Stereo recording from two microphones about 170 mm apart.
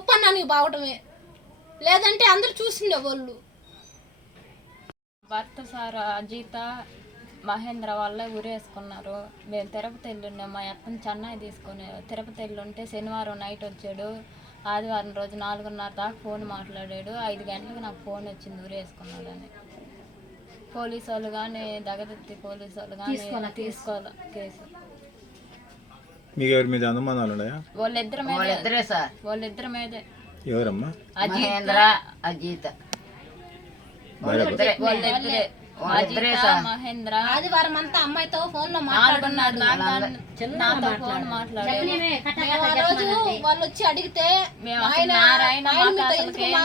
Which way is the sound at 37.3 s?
15° right (ahead or behind).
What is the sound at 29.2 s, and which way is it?
A woman's voice, centre (ahead or behind).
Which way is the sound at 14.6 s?
Centre (ahead or behind).